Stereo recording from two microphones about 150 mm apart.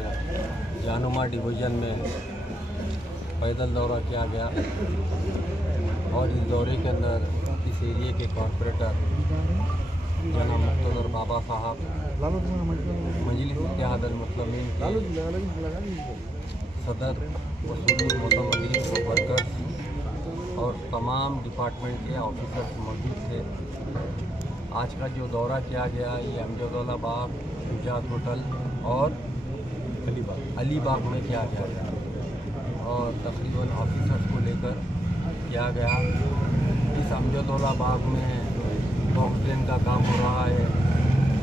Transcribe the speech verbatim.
जानुमा division में पैदल दौरा किया गया और इस दौरे के अंदर इस एरिए के कॉर्पोरेटर जनाब मुख्तदर बाबा साहब मजलिस इत्तेहादुल मुस्लिमीन के सदर वसूल मोतमदीन व वर्कर्स और तमाम डिपार्टमेंट के ऑफिसर्स मौजूद थे। आज का जो दौरा किया गया ये अमजदौला बाग, शुजात होटल और अलीबाग अलीबाग में किया गया और तकरीबन ऑफिसर्स को लेकर किया गया। इस अमजदौला बाग में ऑक्सीजन का काम हो रहा है।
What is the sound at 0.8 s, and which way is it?
Speech, 35° left (ahead or behind).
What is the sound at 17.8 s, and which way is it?
Music, 25° left (ahead or behind).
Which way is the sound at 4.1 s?
35° left (ahead or behind).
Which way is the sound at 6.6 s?
35° left (ahead or behind).